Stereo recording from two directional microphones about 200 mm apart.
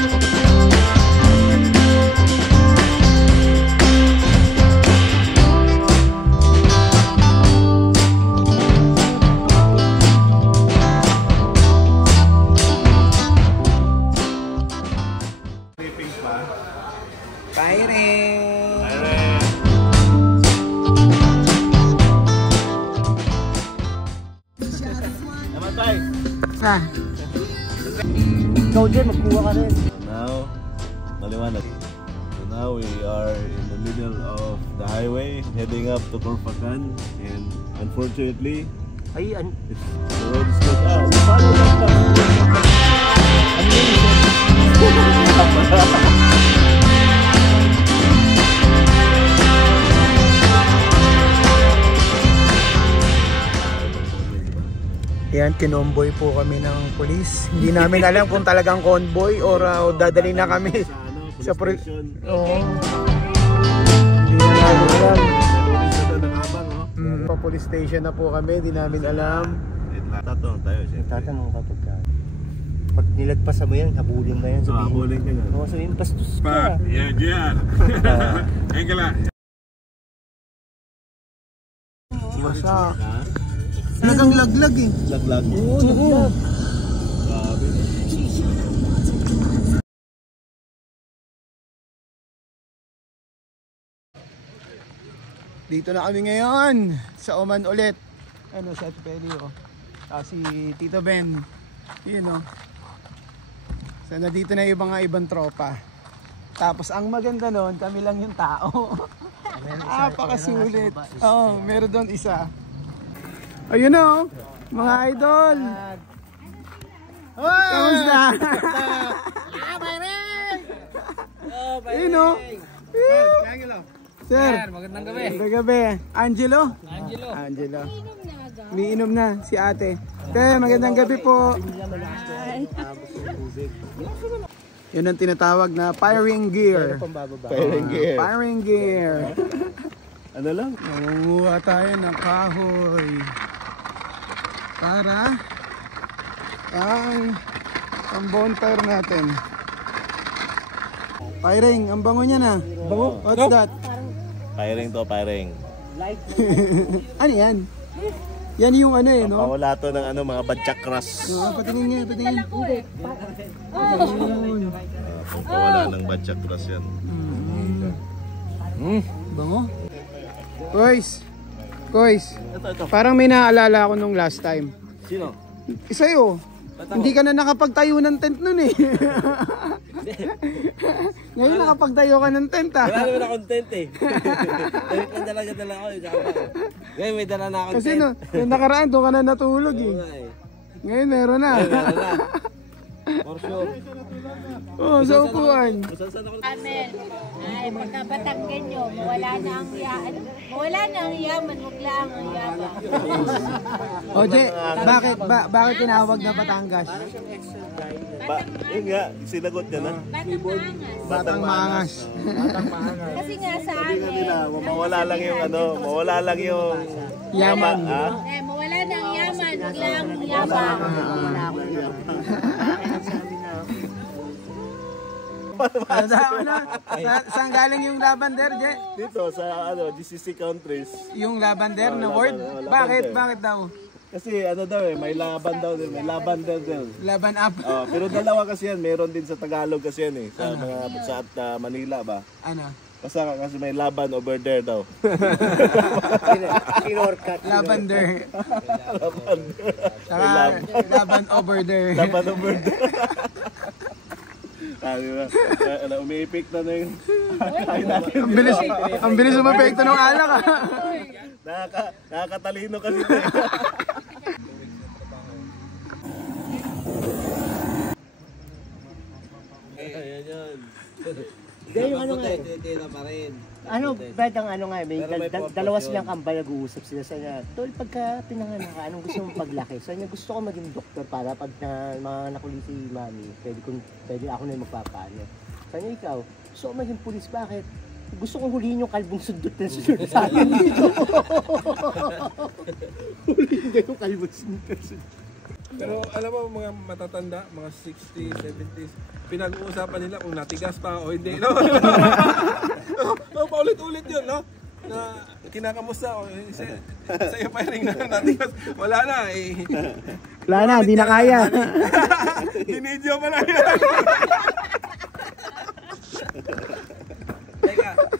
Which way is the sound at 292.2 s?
20° left (ahead or behind).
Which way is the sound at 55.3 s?
Centre (ahead or behind).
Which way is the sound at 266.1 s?
20° right (ahead or behind).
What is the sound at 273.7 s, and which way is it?
Speech, centre (ahead or behind).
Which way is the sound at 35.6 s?
Centre (ahead or behind).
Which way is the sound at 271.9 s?
25° left (ahead or behind).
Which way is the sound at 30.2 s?
Centre (ahead or behind).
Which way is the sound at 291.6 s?
5° right (ahead or behind).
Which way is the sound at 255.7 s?
5° right (ahead or behind).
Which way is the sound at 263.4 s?
Centre (ahead or behind).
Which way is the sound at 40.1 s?
Centre (ahead or behind).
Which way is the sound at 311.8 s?
15° right (ahead or behind).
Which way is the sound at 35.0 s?
25° right (ahead or behind).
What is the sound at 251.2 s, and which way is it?
A man's voice, 75° left (ahead or behind).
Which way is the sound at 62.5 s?
Centre (ahead or behind).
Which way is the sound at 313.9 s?
5° left (ahead or behind).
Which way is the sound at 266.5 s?
5° right (ahead or behind).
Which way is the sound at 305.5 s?
15° right (ahead or behind).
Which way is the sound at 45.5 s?
Centre (ahead or behind).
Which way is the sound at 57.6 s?
5° left (ahead or behind).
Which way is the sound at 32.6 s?
Centre (ahead or behind).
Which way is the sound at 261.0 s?
5° right (ahead or behind).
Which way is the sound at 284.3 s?
5° right (ahead or behind).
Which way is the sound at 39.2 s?
10° right (ahead or behind).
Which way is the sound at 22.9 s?
Centre (ahead or behind).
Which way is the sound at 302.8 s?
20° right (ahead or behind).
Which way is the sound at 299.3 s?
10° right (ahead or behind).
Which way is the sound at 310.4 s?
5° right (ahead or behind).